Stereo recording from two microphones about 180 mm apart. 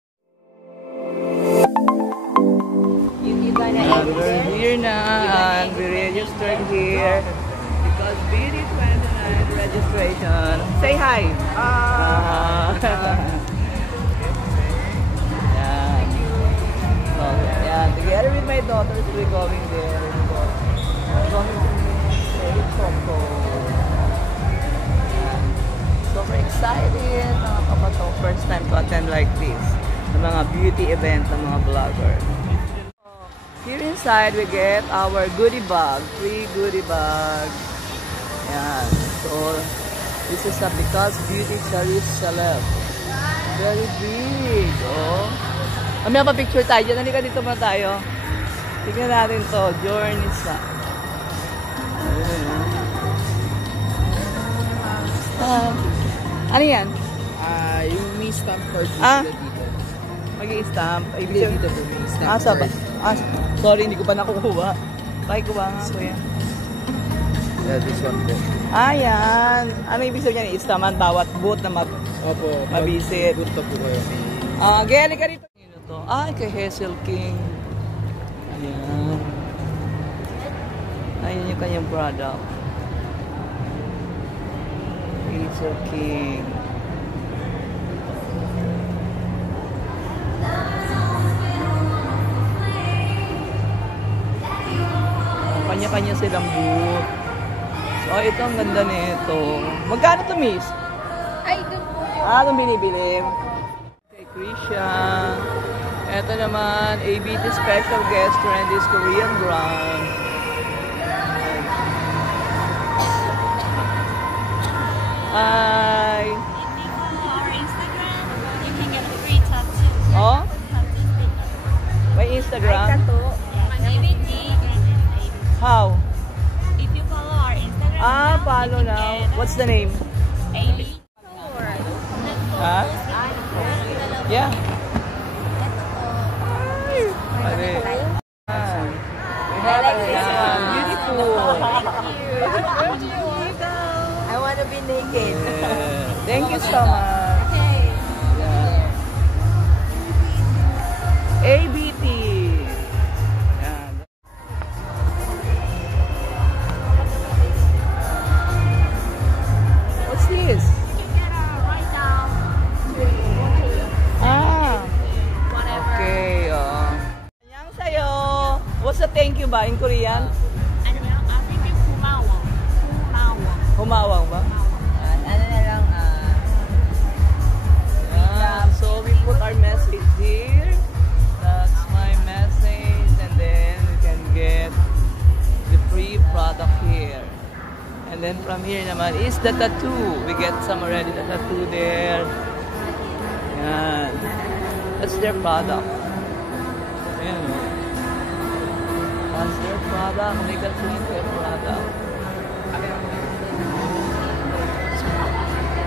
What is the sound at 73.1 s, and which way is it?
A woman's voice, 15° left (ahead or behind).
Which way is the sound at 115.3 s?
10° left (ahead or behind).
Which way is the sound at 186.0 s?
Centre (ahead or behind).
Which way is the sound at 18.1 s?
15° right (ahead or behind).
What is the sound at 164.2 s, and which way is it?
Music, 30° left (ahead or behind).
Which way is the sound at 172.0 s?
40° left (ahead or behind).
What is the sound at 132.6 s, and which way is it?
Music, centre (ahead or behind).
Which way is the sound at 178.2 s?
25° right (ahead or behind).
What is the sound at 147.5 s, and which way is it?
Music, 20° left (ahead or behind).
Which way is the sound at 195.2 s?
5° left (ahead or behind).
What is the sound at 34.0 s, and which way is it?
Speech, 10° right (ahead or behind).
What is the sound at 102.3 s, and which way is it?
A woman's voice, 15° left (ahead or behind).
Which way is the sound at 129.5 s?
10° left (ahead or behind).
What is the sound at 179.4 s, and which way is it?
Music, 10° right (ahead or behind).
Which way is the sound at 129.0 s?
25° left (ahead or behind).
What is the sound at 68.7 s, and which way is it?
Speech, 5° left (ahead or behind).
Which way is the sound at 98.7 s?
Centre (ahead or behind).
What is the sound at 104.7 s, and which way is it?
Speech, 5° left (ahead or behind).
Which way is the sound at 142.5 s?
10° left (ahead or behind).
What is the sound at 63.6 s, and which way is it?
Speech, 35° left (ahead or behind).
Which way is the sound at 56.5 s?
15° left (ahead or behind).